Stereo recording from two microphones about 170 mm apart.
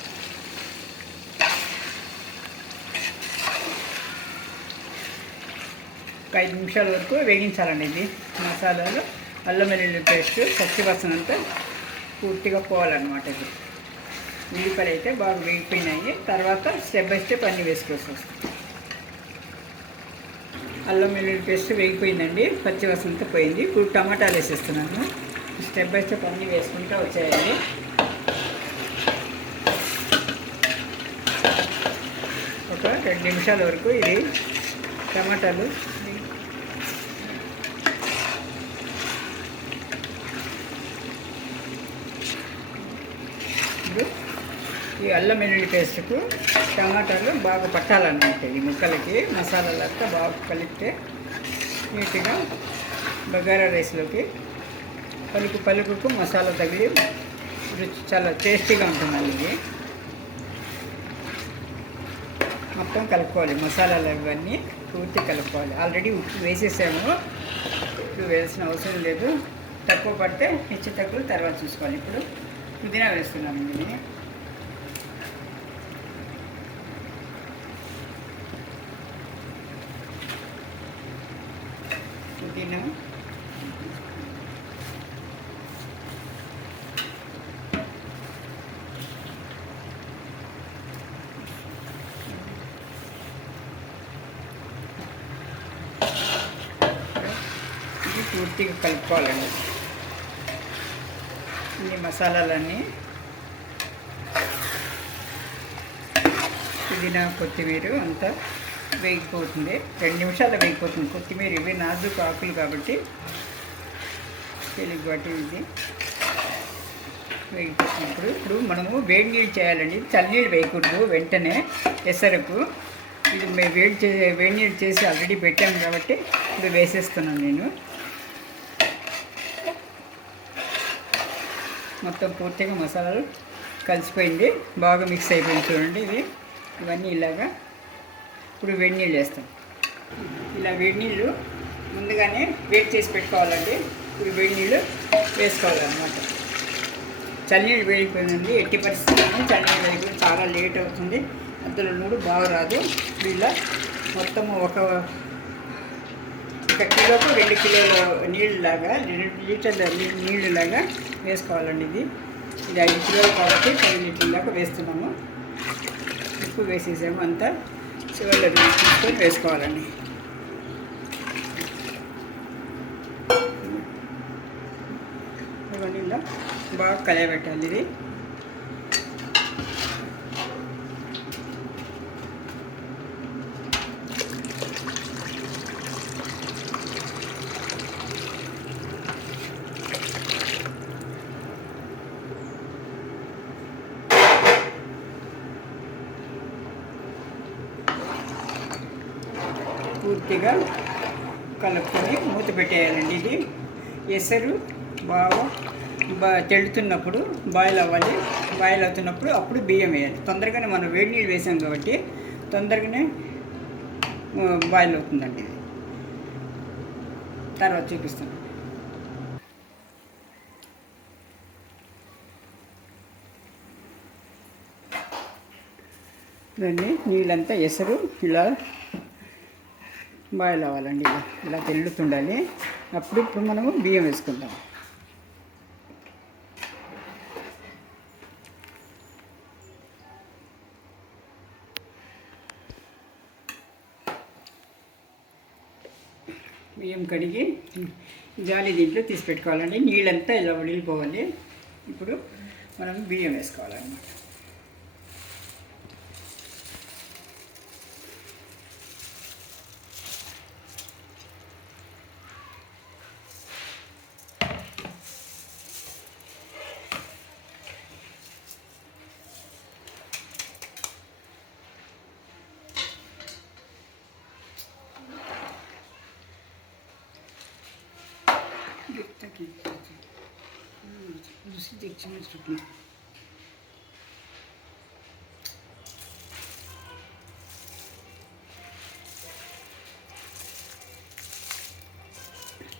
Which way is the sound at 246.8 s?
60° right (ahead or behind).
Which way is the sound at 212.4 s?
85° right.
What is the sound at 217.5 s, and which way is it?
A woman's voice, 90° right.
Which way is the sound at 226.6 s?
15° right (ahead or behind).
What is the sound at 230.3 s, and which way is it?
Speech, 20° right (ahead or behind).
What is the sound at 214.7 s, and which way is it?
Speech, 90° right.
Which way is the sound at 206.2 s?
90° right.